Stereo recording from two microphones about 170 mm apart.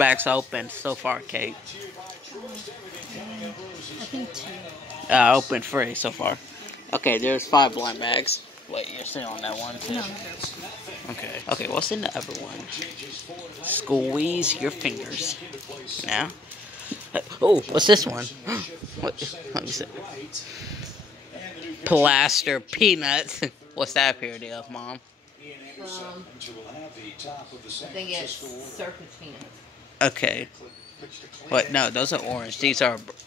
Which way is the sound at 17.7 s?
25° right (ahead or behind).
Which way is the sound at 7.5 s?
25° left (ahead or behind).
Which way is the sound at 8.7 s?
40° left (ahead or behind).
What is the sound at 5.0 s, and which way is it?
Speech, 5° right (ahead or behind).